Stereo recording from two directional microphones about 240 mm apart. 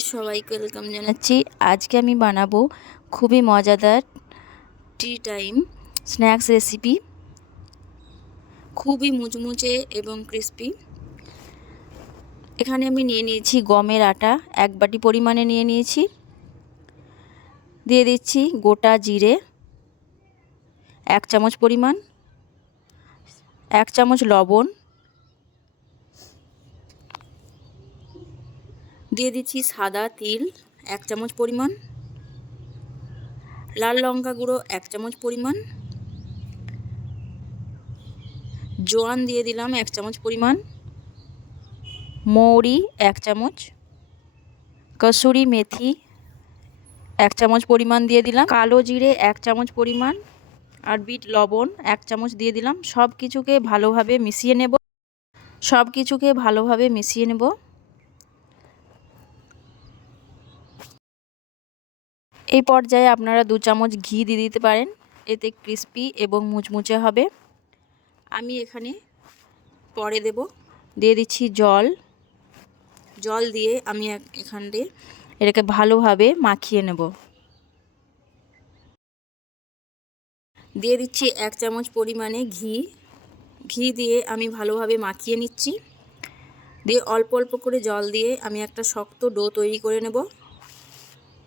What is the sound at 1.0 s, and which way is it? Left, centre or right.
A woman's voice, left.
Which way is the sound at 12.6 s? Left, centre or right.
Left.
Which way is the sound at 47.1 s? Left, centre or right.
Left.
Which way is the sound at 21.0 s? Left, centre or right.
Left.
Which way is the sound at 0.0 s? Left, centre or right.
Centre.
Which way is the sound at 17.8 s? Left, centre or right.
Left.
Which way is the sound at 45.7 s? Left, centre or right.
Left.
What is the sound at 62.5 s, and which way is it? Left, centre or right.
Speech, left.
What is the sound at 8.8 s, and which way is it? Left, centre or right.
A woman's voice, left.